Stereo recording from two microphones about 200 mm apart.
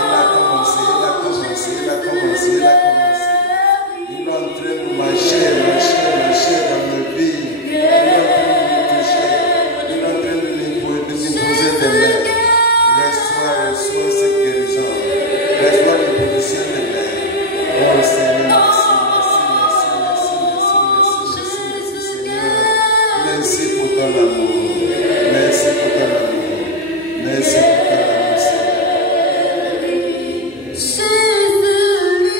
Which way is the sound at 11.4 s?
50° left (ahead or behind).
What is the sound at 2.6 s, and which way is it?
Music, 50° left (ahead or behind).